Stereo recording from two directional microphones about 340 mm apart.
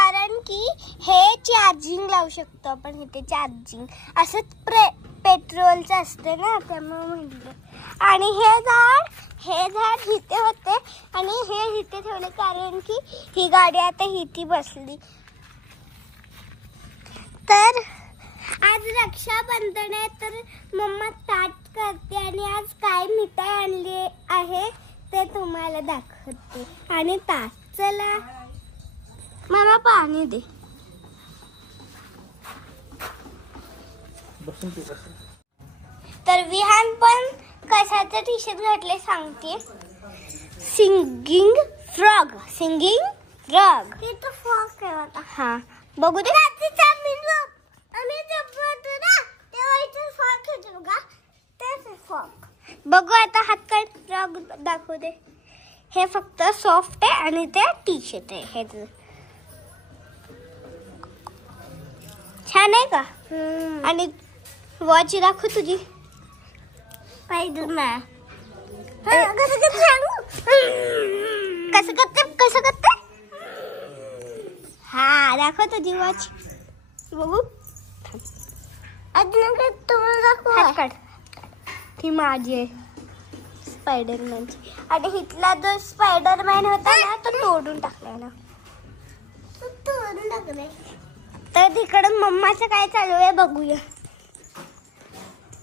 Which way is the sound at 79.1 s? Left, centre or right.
Left.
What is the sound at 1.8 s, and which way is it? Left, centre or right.
A child's voice, left.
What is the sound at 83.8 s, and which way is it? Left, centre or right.
A child's voice, centre.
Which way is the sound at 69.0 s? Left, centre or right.
Centre.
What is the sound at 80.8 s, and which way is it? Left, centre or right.
Babbling, centre.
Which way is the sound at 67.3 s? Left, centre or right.
Centre.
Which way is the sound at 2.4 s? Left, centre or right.
Centre.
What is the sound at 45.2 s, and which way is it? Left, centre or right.
A child's voice, centre.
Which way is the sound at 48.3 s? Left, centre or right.
Centre.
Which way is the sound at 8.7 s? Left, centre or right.
Centre.